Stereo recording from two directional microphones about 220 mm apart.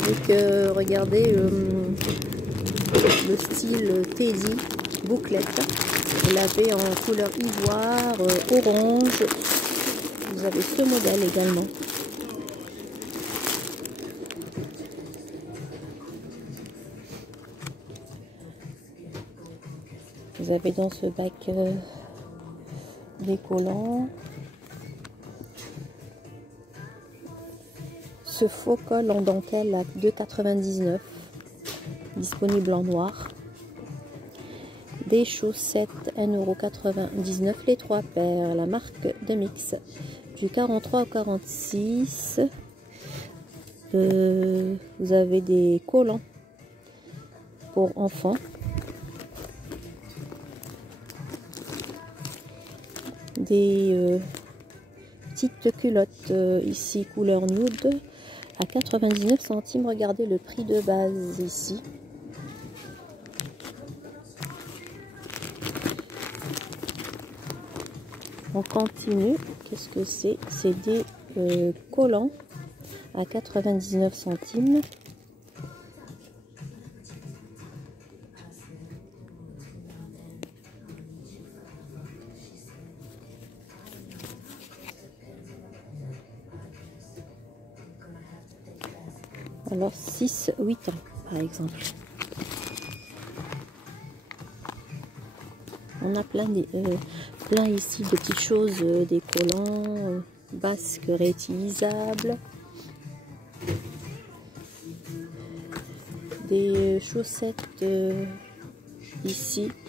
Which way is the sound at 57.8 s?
20° right (ahead or behind).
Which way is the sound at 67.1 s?
10° left (ahead or behind).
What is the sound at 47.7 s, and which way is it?
Speech, 25° right (ahead or behind).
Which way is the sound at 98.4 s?
25° right (ahead or behind).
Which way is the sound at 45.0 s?
20° right (ahead or behind).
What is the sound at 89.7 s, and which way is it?
Speech, 20° right (ahead or behind).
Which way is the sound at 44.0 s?
30° right (ahead or behind).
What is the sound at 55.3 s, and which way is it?
Speech, 15° right (ahead or behind).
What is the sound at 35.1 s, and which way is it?
Speech, 25° right (ahead or behind).